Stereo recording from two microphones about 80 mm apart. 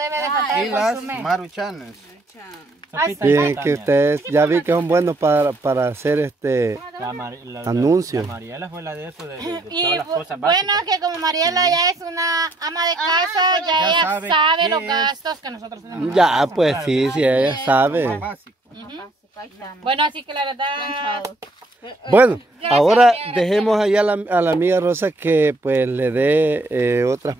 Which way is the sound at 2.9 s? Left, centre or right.
Right.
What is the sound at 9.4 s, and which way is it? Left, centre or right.
Speech, right.